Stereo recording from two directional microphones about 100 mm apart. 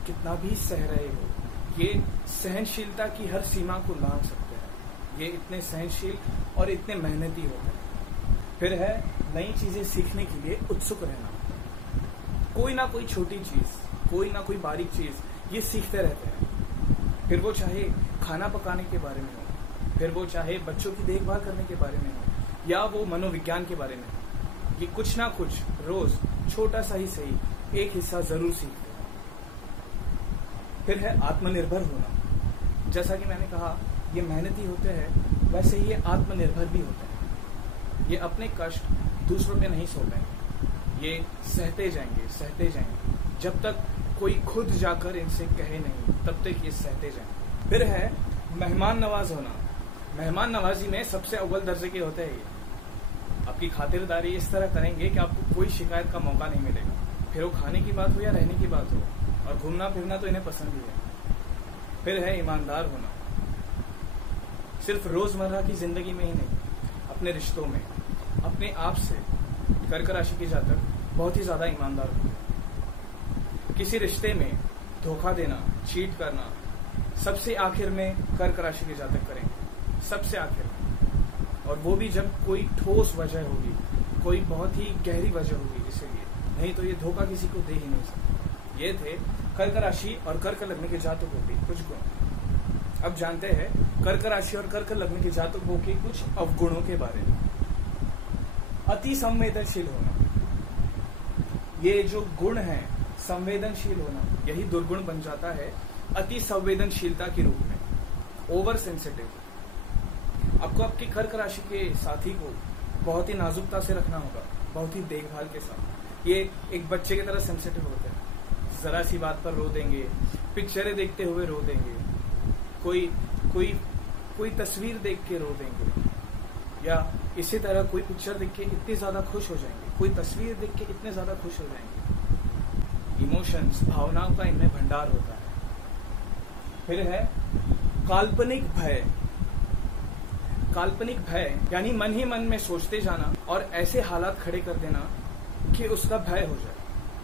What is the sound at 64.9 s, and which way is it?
Speech, 10° left (ahead or behind).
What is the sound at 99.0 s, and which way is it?
A man's voice, 30° left (ahead or behind).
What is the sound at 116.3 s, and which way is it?
Speech, 15° left (ahead or behind).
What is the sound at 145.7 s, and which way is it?
A man's voice, 15° left (ahead or behind).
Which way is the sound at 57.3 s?
15° left (ahead or behind).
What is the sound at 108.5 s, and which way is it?
Speech, 15° left (ahead or behind).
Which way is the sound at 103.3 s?
5° left (ahead or behind).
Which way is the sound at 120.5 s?
15° left (ahead or behind).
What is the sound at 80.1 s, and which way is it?
Speech, 15° left (ahead or behind).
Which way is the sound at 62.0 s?
15° left (ahead or behind).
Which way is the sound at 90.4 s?
20° left (ahead or behind).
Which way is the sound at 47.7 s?
25° left (ahead or behind).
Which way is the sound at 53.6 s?
15° left (ahead or behind).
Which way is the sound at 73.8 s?
15° left (ahead or behind).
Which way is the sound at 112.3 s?
15° left (ahead or behind).